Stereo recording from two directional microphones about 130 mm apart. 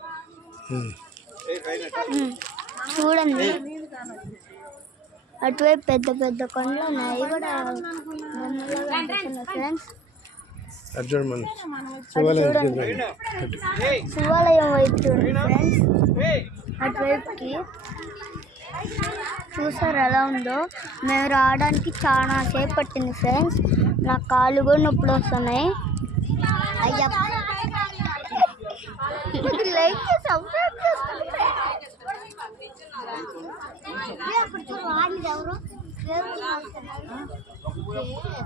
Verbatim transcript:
చూడండి అటువైపు పెద్ద పెద్ద కొండలు ఉన్నాయి కూడా ఫ్రెండ్స్. శివాలయం వైపు చూడండి ఫ్రెండ్స్, అటువైపుకి చూసారు ఎలా ఉందో. మేము రావడానికి చాలా సేపు పట్టింది ఫ్రెండ్స్, నా కాళ్ళు కూడా నొప్పులు వస్తున్నాయి. అయ్యా లైక్ సబ్స్క్రైబ్ చేసుకోండి.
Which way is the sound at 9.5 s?
25° left (ahead or behind).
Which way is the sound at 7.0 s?
20° left (ahead or behind).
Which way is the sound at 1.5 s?
15° left (ahead or behind).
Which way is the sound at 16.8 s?
10° right (ahead or behind).